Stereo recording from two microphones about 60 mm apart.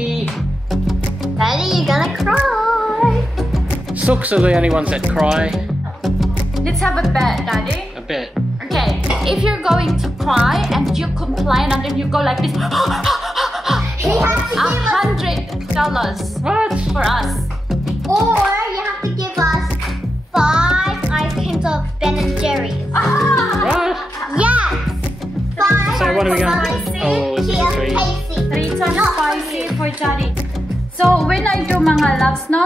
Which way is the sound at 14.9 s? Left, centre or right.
Centre.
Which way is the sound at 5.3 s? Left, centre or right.
Centre.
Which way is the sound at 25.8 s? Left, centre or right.
Centre.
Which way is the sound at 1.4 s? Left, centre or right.
Centre.